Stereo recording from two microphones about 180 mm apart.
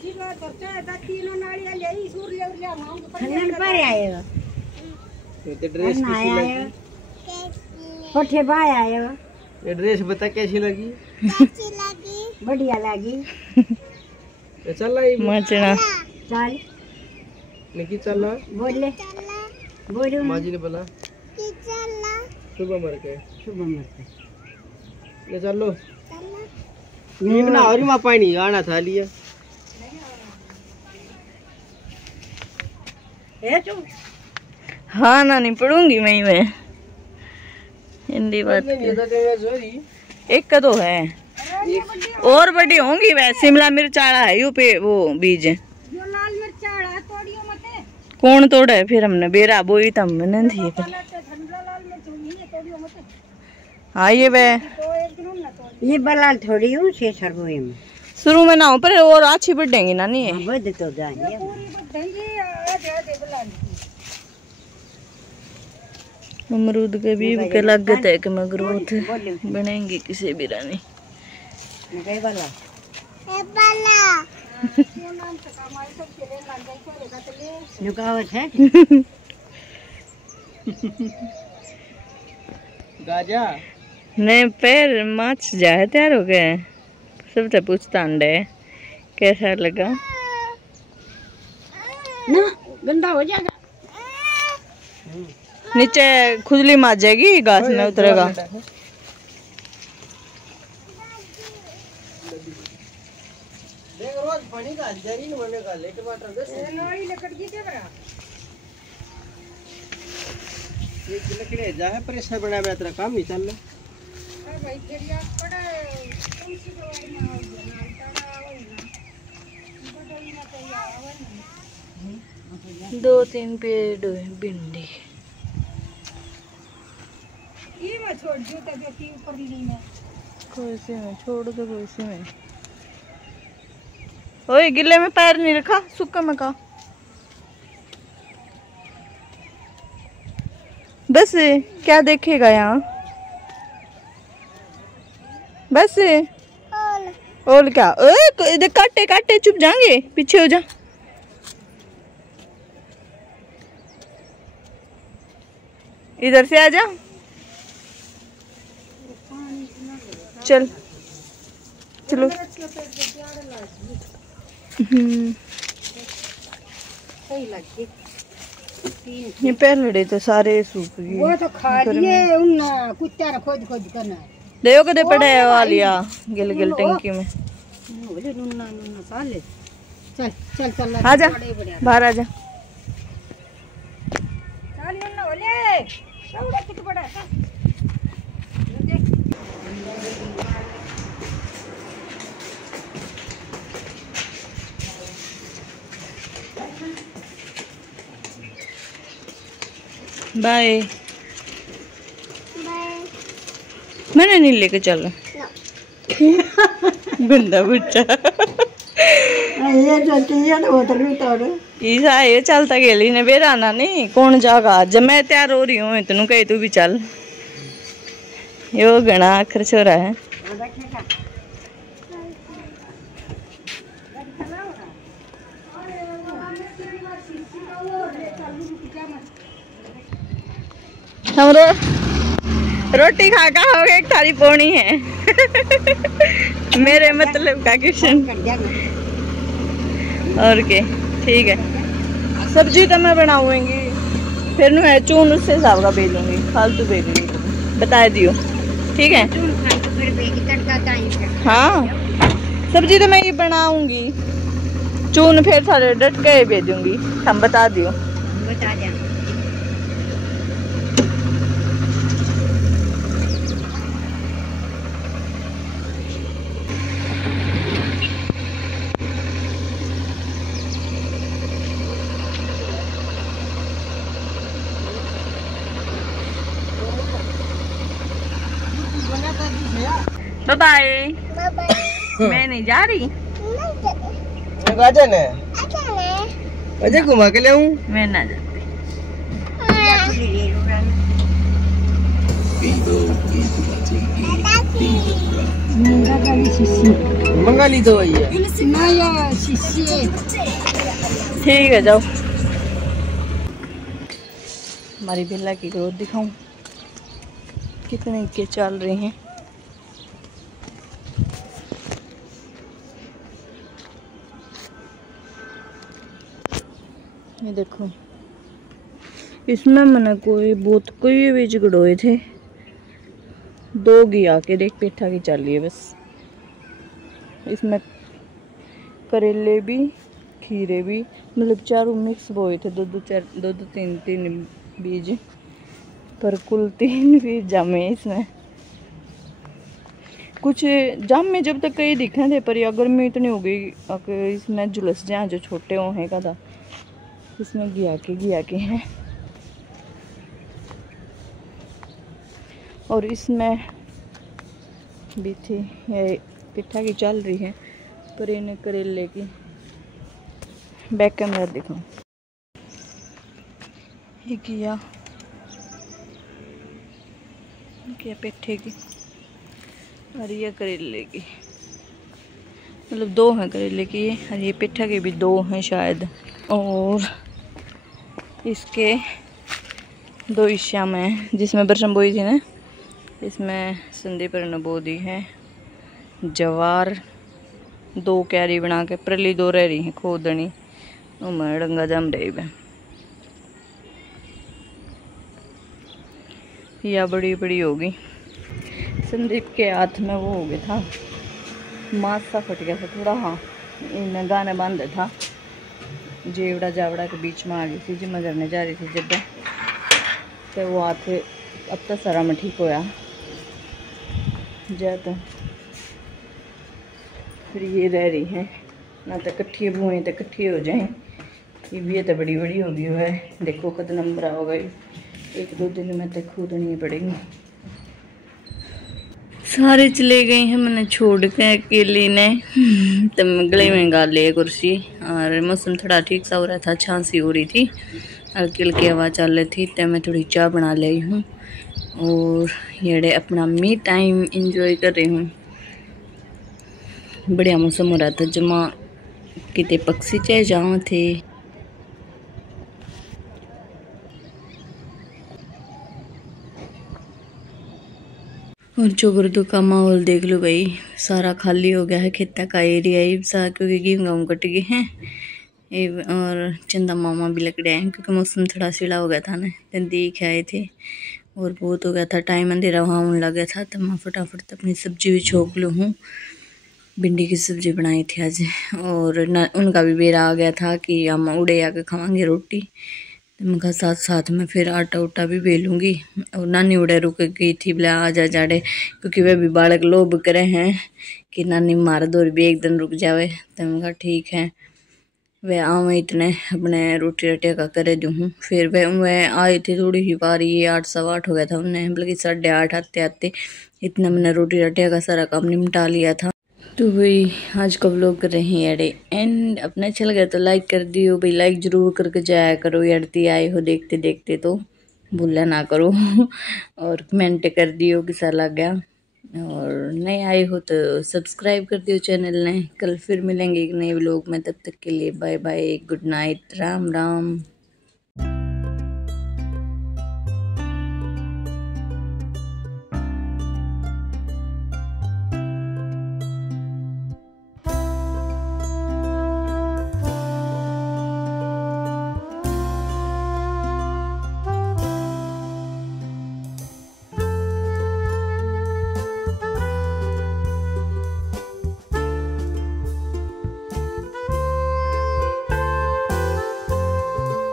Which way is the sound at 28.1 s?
40° right (ahead or behind).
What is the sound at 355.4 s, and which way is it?
Speech, 50° right (ahead or behind).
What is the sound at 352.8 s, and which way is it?
Speech, 5° right (ahead or behind).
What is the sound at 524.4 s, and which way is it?
Speech, 5° right (ahead or behind).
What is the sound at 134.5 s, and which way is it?
Speech, 5° left (ahead or behind).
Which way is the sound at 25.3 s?
40° right (ahead or behind).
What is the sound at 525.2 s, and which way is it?
Speech, 60° right (ahead or behind).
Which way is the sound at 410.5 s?
20° right (ahead or behind).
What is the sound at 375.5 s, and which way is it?
Speech, centre (ahead or behind).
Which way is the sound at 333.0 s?
70° right (ahead or behind).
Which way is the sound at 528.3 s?
Centre (ahead or behind).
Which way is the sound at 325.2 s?
65° right (ahead or behind).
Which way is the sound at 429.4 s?
10° left (ahead or behind).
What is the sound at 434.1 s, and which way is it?
Speech, 10° left (ahead or behind).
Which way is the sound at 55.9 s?
45° left (ahead or behind).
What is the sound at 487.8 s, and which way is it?
Speech, 55° right (ahead or behind).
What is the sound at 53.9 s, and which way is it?
Speech, 25° right (ahead or behind).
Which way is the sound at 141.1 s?
15° right (ahead or behind).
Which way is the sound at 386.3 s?
Centre (ahead or behind).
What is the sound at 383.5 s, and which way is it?
Speech, centre (ahead or behind).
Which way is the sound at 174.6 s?
5° right (ahead or behind).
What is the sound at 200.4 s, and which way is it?
Speech, 5° right (ahead or behind).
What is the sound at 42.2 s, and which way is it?
Speech, 10° right (ahead or behind).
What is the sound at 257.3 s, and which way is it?
Speech, 15° right (ahead or behind).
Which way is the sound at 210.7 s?
Centre (ahead or behind).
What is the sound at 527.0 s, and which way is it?
Speech, 80° right.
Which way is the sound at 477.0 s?
55° right (ahead or behind).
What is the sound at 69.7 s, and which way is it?
Speech, 10° right (ahead or behind).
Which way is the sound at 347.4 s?
70° right (ahead or behind).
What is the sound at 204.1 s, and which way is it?
Speech, 15° right (ahead or behind).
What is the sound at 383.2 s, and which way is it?
Speech, 10° right (ahead or behind).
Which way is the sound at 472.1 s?
45° right (ahead or behind).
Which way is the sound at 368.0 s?
Centre (ahead or behind).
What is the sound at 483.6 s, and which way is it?
Speech, 5° left (ahead or behind).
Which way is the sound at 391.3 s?
15° right (ahead or behind).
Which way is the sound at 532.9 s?
Centre (ahead or behind).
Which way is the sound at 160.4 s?
20° right (ahead or behind).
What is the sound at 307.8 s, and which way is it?
Speech, 10° right (ahead or behind).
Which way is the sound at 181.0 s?
10° right (ahead or behind).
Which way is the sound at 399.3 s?
15° right (ahead or behind).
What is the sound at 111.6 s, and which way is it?
Speech, 50° right (ahead or behind).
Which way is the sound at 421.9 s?
20° right (ahead or behind).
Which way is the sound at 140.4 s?
60° right (ahead or behind).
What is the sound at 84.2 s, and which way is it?
Speech, centre (ahead or behind).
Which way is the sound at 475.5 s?
55° right (ahead or behind).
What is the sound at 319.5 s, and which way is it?
Speech, 70° right (ahead or behind).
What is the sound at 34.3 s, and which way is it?
Speech, 10° right (ahead or behind).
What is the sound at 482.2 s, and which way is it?
Speech, 55° right (ahead or behind).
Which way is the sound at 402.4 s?
10° right (ahead or behind).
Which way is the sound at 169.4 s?
20° right (ahead or behind).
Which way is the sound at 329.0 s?
10° right (ahead or behind).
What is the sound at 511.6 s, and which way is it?
Speech, 60° right (ahead or behind).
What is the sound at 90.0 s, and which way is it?
Cat, 15° right (ahead or behind).